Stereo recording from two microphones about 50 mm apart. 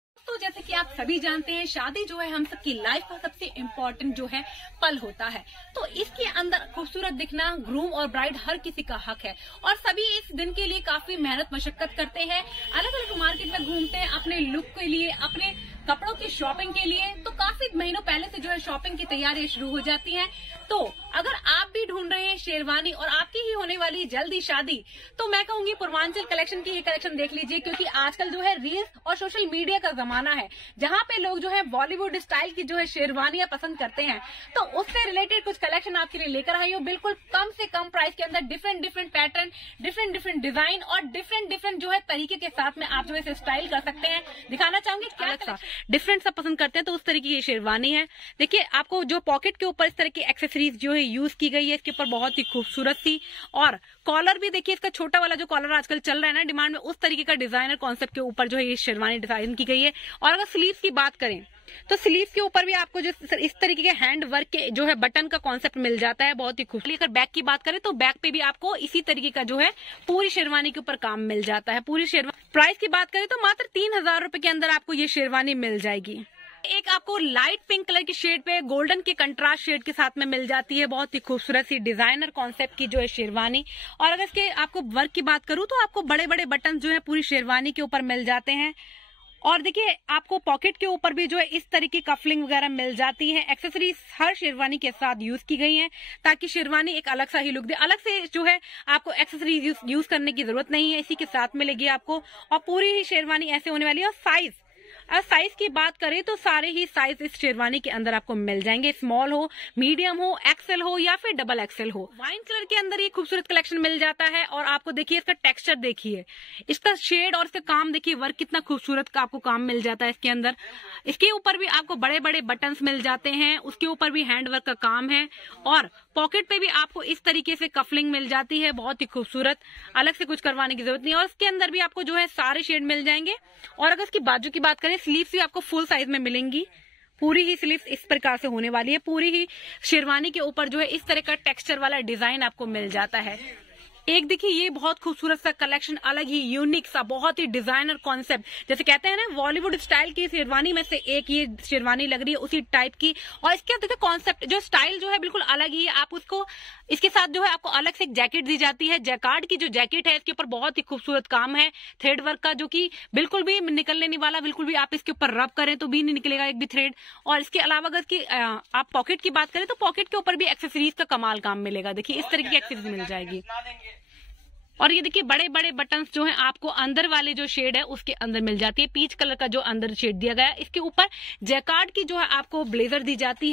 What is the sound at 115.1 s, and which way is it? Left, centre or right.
Speech, right.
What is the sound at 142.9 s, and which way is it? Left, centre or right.
A woman's voice, right.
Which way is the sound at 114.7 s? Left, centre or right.
Right.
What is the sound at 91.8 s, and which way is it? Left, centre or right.
A woman's voice, right.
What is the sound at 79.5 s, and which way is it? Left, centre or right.
A woman's voice, right.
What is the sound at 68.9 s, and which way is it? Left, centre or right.
Speech, left.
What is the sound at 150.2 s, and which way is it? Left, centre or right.
A woman's voice, left.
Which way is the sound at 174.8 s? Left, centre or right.
Right.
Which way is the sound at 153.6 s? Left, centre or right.
Centre.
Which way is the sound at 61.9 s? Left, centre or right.
Right.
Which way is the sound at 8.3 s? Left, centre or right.
Right.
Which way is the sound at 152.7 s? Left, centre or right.
Centre.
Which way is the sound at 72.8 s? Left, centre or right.
Centre.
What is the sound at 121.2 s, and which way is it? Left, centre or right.
Speech, right.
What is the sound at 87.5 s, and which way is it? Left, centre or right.
A woman's voice, centre.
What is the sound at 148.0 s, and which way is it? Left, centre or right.
Speech, right.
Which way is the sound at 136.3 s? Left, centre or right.
Right.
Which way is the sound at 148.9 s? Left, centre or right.
Centre.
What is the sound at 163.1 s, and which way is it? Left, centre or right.
Speech, centre.